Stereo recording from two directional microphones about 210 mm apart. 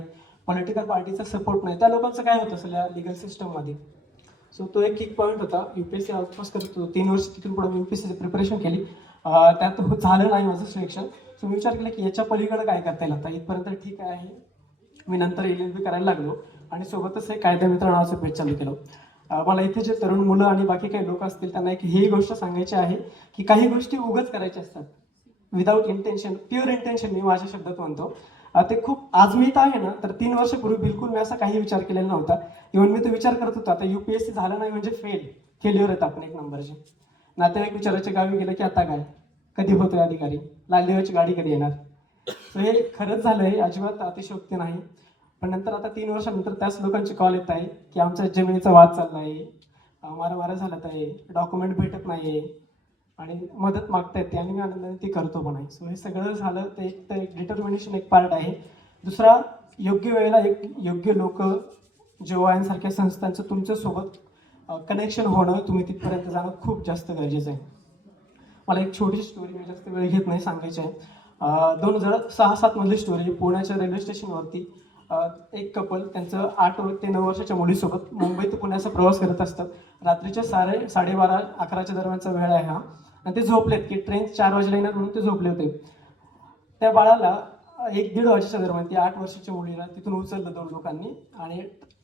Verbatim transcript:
Political पार्टीचा support नाही, त्या लोकांचं काय होतं असेल या लिगल सिस्टममध्ये. सो तो एक किक पॉईंट होता. युपीएससी ऑलमोस्ट करत होतो तीन वर्ष, तिथून पुढे मी युपीएससीची प्रिपरेशन केली, त्यात झालं नाही माझं सिलेक्शन. सो मी विचार केला की याच्या पलीकडे काय करता येईल. आता इथपर्यंत ठीक आहे. मी नंतर एल एल बी करायला लागलो आणि सोबतच एक कायदा मित्र नावाचं पेज चालू केलं. मला इथे जे तरुण मुलं आणि बाकी काही लोक असतील त्यांना एक ही गोष्ट सांगायची आहे की काही गोष्टी उगाच करायच्या असतात विदाऊट इंटेन्शन, प्युअर इंटेन्शन मी माझ्या शब्दात म्हणतो. ते खूप आजमीत आहे ना, तर तीन वर्षापूर्वी बिलकुल मी असा काही विचार केलेला नव्हता. इव्हन मी तो विचार करत होता आता युपीएससी झालं नाही म्हणजे फेल, फेल्युअर येतं आपण एक नंबरचे. नातेवाईक विचाराच्या गावी गेलं की आता काय, कधी होतोय अधिकारी, लालदेवाची गाडी कधी येणार. सो हे खरंच झालं आहे, अजिबात अतिशयोक्ती नाही. पण नंतर आता तीन वर्षानंतर त्याच लोकांचे कॉल येत आहे की आमचा जमिनीचा वाद चालला आहे, मारामारा झाला आहे, डॉक्युमेंट भेटत नाही आहे आणि मदत मागता येते आणि मी आनंदाने ती करतो पण आहे. सो हे सगळं झालं ते एक तर एक डिटर्मिनेशन एक पार्ट आहे. दुसरा, योग्य वेळेला एक योग्य लोक जेव्हासारख्या संस्थांचं तुमच्यासोबत कनेक्शन होणं, तुम्ही तिथपर्यंत जाणं खूप जास्त गरजेचं आहे. मला एक छोटीशी स्टोरी, मी जास्त वेळ घेत नाही, सांगायची आहे. दोन हजार सहा सात मधली स्टोरी. पुण्याच्या रेल्वे स्टेशनवरती एक कपल त्यांचं आठ ते नऊ वर्षाच्या मुलीसोबत मुंबई ते पुण्याचा प्रवास करत असतात. रात्रीच्या साडे साडेबारा अकराच्या दरम्यानचा वेळ आहे हा. आणि ते झोपलेत की ट्रेन चार वाजेला येणार म्हणून ते झोपले होते. त्या बाळाला एक दीड वर्षाच्या दरम्यान, ती आठ वर्षाच्या मुलीला तिथून उचललं दोन लोकांनी आणि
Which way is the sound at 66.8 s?
15° left (ahead or behind).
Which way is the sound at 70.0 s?
15° left (ahead or behind).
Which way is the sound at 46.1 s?
15° left (ahead or behind).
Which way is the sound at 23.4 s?
20° left (ahead or behind).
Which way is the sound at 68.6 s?
15° left (ahead or behind).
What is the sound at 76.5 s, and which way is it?
A man's voice, 15° left (ahead or behind).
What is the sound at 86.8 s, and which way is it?
A man's voice, 15° left (ahead or behind).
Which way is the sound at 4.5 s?
15° left (ahead or behind).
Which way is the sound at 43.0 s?
15° left (ahead or behind).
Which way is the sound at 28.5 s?
15° left (ahead or behind).